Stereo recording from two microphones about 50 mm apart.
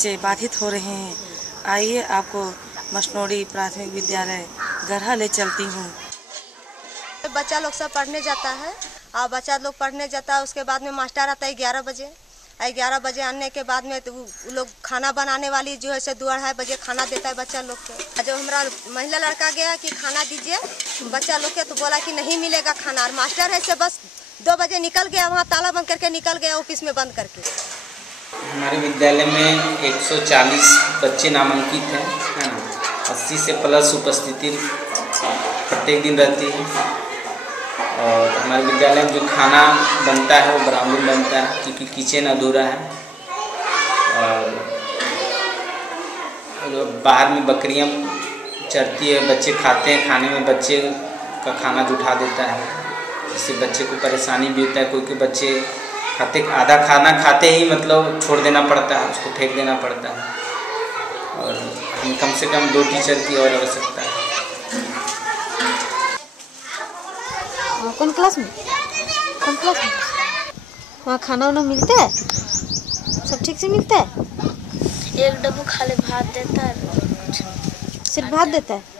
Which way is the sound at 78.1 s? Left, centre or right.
Centre.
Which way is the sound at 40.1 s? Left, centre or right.
Centre.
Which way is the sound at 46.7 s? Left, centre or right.
Centre.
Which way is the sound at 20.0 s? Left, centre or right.
Centre.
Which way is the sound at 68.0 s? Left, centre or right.
Centre.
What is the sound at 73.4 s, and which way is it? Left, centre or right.
Speech, centre.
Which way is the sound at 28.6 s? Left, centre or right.
Centre.